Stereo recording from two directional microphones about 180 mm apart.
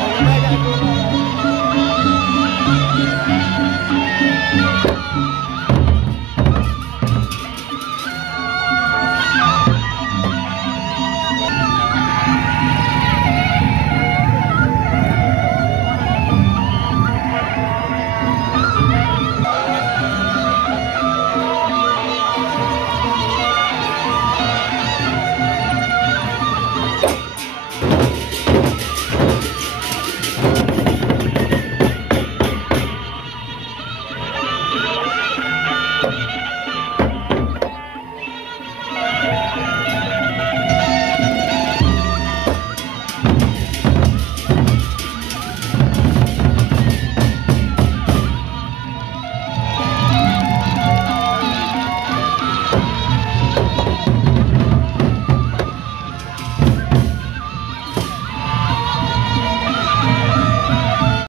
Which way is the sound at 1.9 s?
5° left (ahead or behind).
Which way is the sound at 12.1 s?
55° left (ahead or behind).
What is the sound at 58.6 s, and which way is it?
Music, 5° right (ahead or behind).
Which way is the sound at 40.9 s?
10° left (ahead or behind).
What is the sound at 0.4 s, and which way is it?
Speech, 25° right (ahead or behind).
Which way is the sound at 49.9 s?
10° left (ahead or behind).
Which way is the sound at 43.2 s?
30° right (ahead or behind).